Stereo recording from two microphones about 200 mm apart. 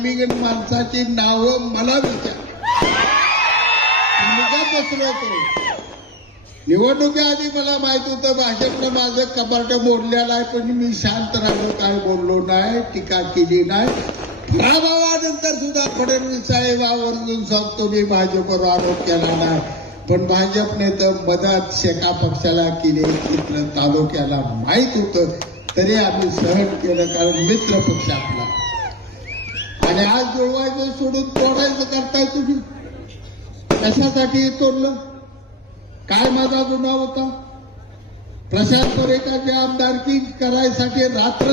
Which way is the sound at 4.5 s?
55° right (ahead or behind).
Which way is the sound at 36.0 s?
55° right (ahead or behind).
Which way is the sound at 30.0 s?
55° right (ahead or behind).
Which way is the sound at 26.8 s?
55° right (ahead or behind).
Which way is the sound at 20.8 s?
55° right (ahead or behind).